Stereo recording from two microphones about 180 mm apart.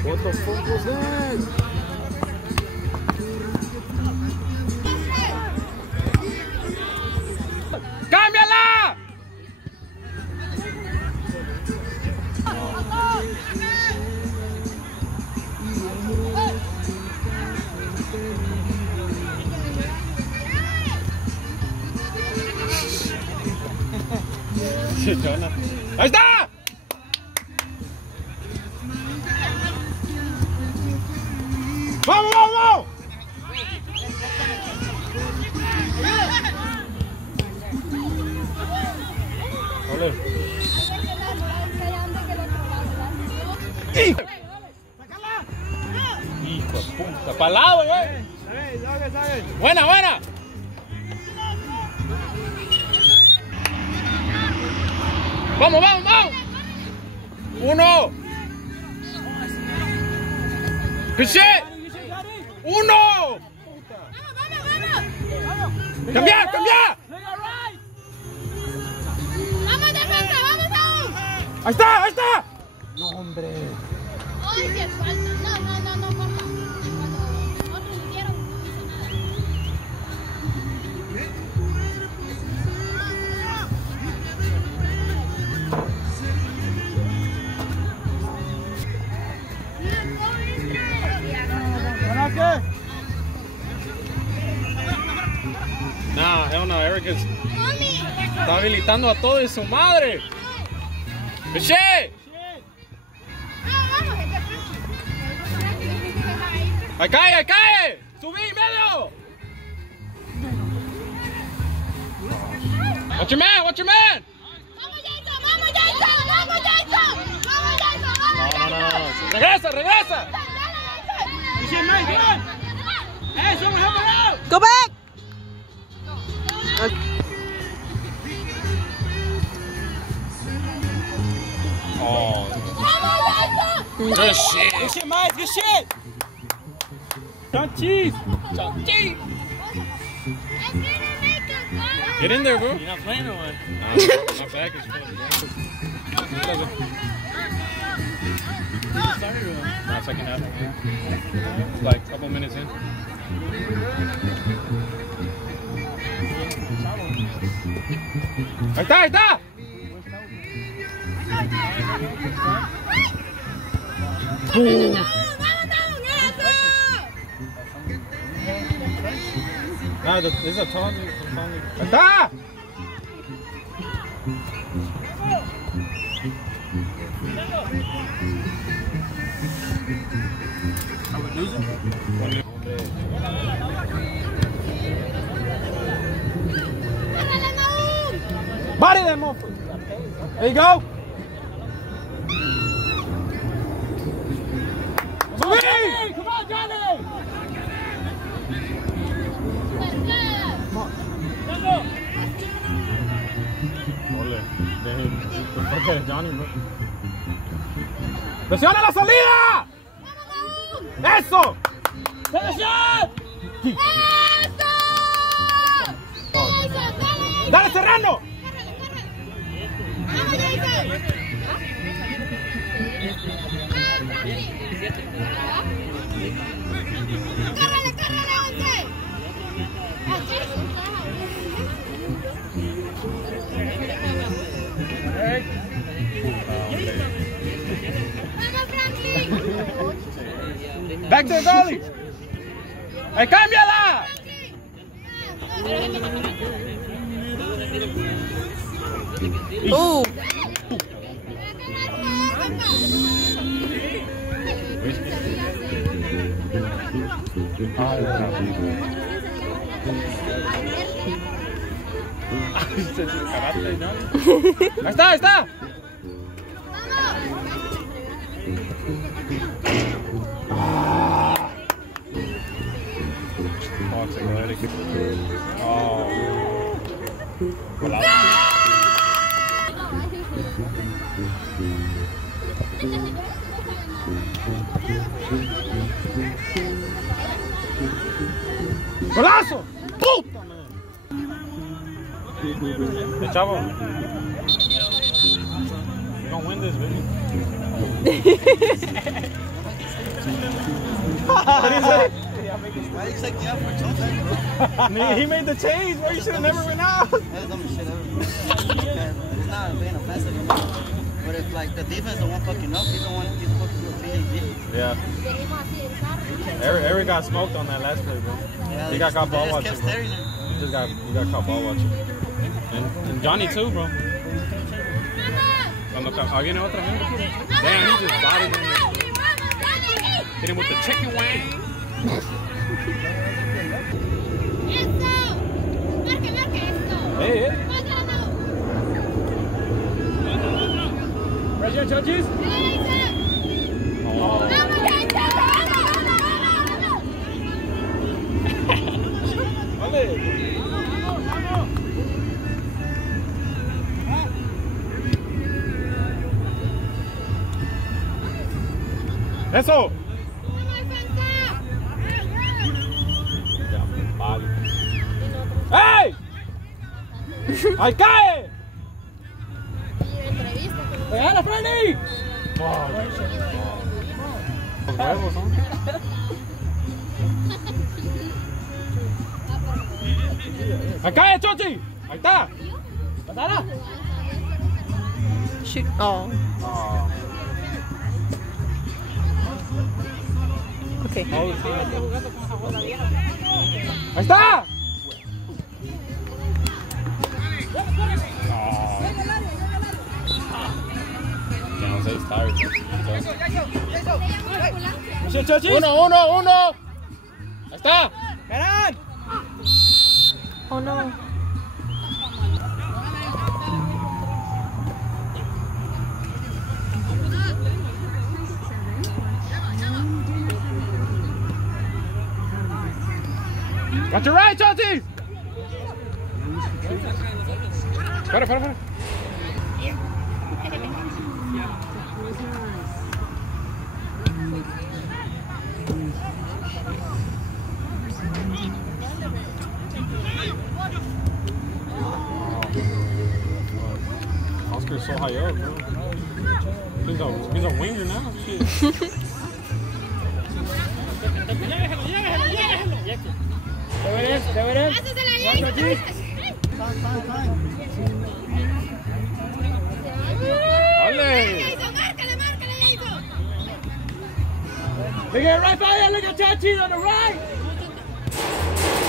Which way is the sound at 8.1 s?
55° left (ahead or behind).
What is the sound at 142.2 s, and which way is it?
Speech, 75° left (ahead or behind).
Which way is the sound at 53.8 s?
45° right (ahead or behind).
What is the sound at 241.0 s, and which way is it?
Speech, 55° left (ahead or behind).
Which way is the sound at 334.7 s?
35° right (ahead or behind).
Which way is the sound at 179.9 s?
60° right (ahead or behind).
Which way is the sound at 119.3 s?
35° left (ahead or behind).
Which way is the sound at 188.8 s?
20° left (ahead or behind).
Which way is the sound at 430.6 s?
45° right (ahead or behind).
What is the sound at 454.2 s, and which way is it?
Speech, 50° left (ahead or behind).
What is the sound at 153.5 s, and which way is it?
Speech, 60° right (ahead or behind).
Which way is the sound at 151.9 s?
65° left (ahead or behind).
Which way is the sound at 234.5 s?
55° right (ahead or behind).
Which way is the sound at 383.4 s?
25° left (ahead or behind).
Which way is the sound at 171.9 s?
55° left (ahead or behind).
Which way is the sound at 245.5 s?
35° right (ahead or behind).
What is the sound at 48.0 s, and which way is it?
Speech, 55° left (ahead or behind).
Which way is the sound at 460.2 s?
55° right (ahead or behind).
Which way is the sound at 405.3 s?
30° left (ahead or behind).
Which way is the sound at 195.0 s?
20° left (ahead or behind).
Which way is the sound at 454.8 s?
40° right (ahead or behind).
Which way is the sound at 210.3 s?
25° right (ahead or behind).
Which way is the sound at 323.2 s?
35° left (ahead or behind).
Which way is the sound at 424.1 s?
60° left (ahead or behind).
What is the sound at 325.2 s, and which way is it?
Music, 65° right (ahead or behind).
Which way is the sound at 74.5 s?
25° right (ahead or behind).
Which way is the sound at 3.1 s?
25° right (ahead or behind).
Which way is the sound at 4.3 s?
50° right (ahead or behind).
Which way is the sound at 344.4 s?
55° right (ahead or behind).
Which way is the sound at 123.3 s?
55° left (ahead or behind).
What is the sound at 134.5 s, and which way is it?
Chop, 40° left (ahead or behind).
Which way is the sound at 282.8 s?
30° right (ahead or behind).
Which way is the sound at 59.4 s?
55° right (ahead or behind).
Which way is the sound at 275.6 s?
50° left (ahead or behind).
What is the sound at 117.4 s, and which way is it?
Children playing, 20° right (ahead or behind).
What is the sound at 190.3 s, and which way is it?
A man's voice, 20° left (ahead or behind).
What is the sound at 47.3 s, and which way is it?
Speech, 35° left (ahead or behind).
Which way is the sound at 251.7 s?
55° right (ahead or behind).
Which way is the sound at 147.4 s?
55° right (ahead or behind).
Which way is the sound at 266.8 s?
60° right (ahead or behind).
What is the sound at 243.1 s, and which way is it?
Speech, 55° left (ahead or behind).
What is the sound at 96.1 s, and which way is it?
Speech, 65° left (ahead or behind).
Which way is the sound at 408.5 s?
55° left (ahead or behind).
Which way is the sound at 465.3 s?
50° left (ahead or behind).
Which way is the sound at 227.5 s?
45° right (ahead or behind).